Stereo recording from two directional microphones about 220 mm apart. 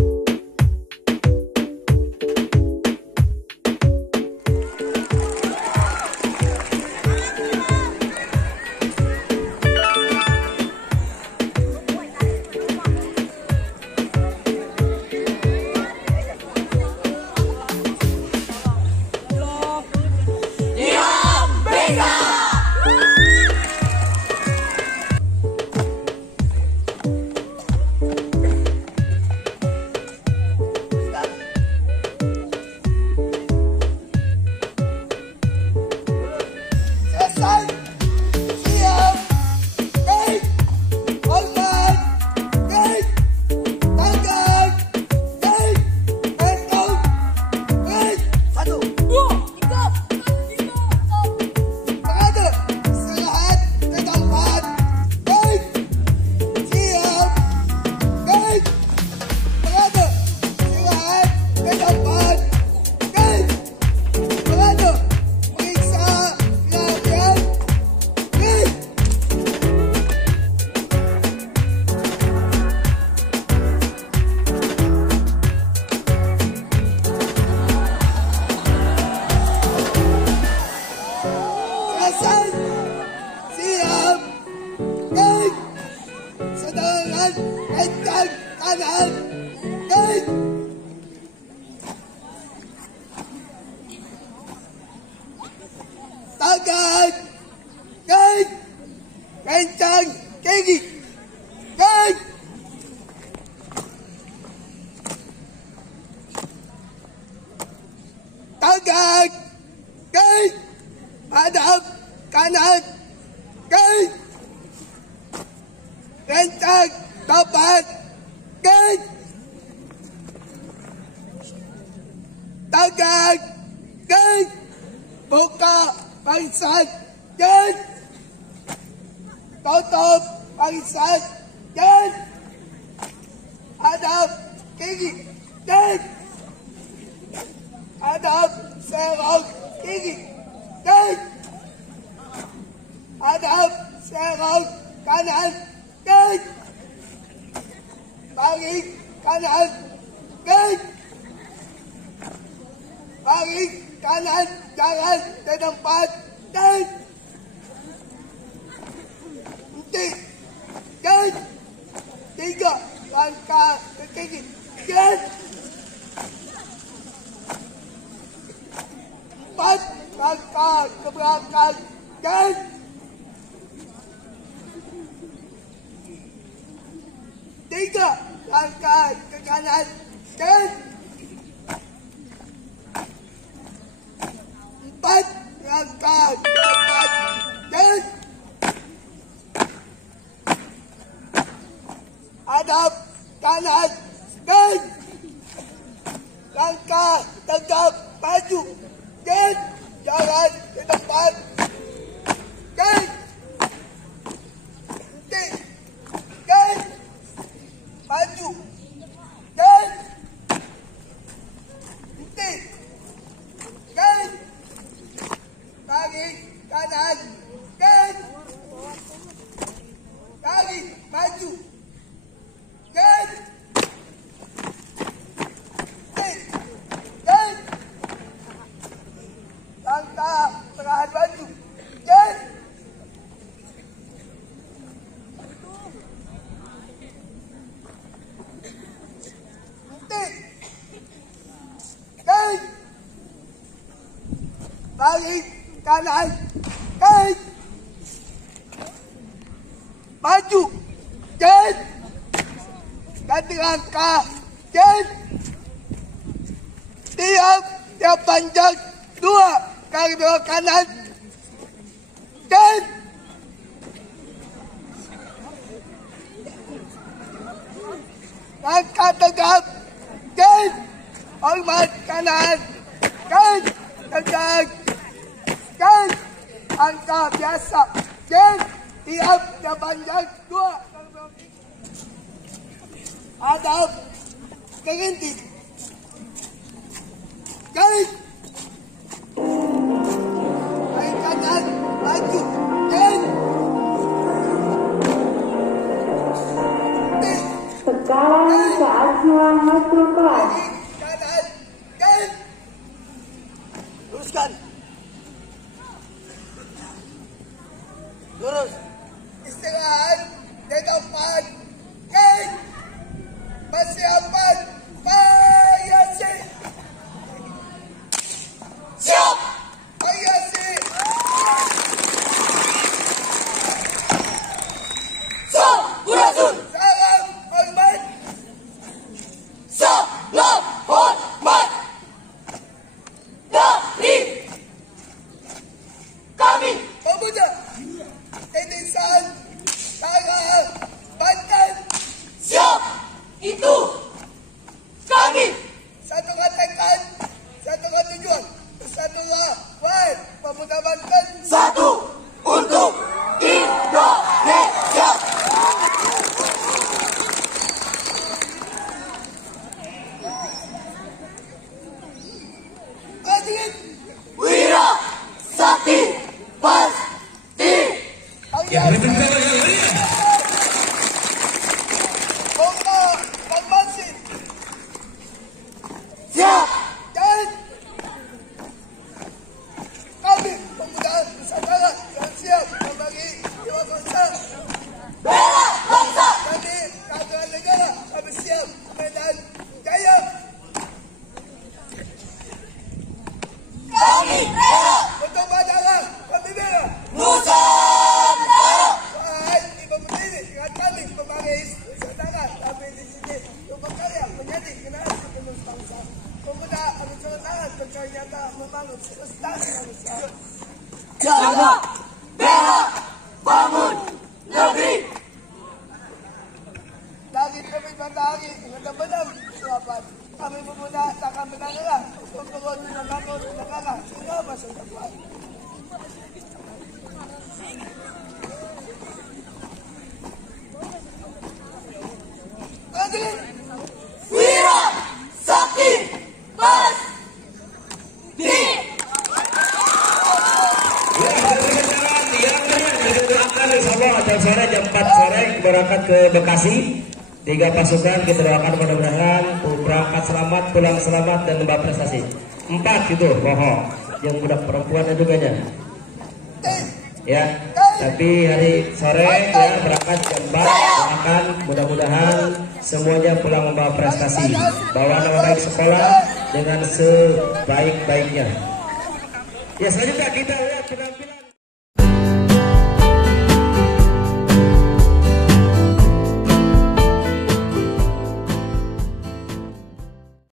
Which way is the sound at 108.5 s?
50° left (ahead or behind).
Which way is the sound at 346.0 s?
50° left (ahead or behind).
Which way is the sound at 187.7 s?
45° left (ahead or behind).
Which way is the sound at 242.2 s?
15° left (ahead or behind).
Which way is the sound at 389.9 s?
50° left (ahead or behind).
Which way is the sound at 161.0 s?
40° left (ahead or behind).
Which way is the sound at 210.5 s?
15° right (ahead or behind).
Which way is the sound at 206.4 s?
35° left (ahead or behind).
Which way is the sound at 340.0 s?
50° left (ahead or behind).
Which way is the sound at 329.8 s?
5° right (ahead or behind).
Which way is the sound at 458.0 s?
45° left (ahead or behind).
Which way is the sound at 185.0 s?
45° left (ahead or behind).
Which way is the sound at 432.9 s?
20° left (ahead or behind).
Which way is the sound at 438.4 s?
Centre (ahead or behind).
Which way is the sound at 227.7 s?
Centre (ahead or behind).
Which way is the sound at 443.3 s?
45° left (ahead or behind).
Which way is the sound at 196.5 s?
30° left (ahead or behind).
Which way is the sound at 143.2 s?
35° left (ahead or behind).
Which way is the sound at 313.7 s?
50° left (ahead or behind).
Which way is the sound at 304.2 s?
10° right (ahead or behind).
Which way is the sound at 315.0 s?
50° left (ahead or behind).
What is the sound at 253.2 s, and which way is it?
A man's voice, centre (ahead or behind).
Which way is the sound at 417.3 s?
20° left (ahead or behind).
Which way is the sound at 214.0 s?
40° left (ahead or behind).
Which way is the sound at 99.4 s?
40° left (ahead or behind).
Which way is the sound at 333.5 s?
5° right (ahead or behind).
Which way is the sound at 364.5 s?
5° right (ahead or behind).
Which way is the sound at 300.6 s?
50° left (ahead or behind).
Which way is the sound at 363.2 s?
35° left (ahead or behind).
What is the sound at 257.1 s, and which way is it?
A man's voice, centre (ahead or behind).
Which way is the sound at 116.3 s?
50° left (ahead or behind).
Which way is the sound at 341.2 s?
50° left (ahead or behind).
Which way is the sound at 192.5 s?
25° left (ahead or behind).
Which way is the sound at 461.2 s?
45° left (ahead or behind).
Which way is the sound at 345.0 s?
5° right (ahead or behind).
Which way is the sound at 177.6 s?
40° left (ahead or behind).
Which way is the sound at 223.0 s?
45° left (ahead or behind).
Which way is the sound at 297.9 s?
30° right (ahead or behind).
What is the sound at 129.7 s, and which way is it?
A man's voice, 40° left (ahead or behind).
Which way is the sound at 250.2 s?
5° left (ahead or behind).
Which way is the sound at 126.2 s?
50° left (ahead or behind).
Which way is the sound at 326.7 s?
50° left (ahead or behind).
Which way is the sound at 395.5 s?
50° left (ahead or behind).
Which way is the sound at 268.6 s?
Centre (ahead or behind).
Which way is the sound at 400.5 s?
50° left (ahead or behind).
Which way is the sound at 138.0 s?
35° left (ahead or behind).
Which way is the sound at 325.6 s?
Centre (ahead or behind).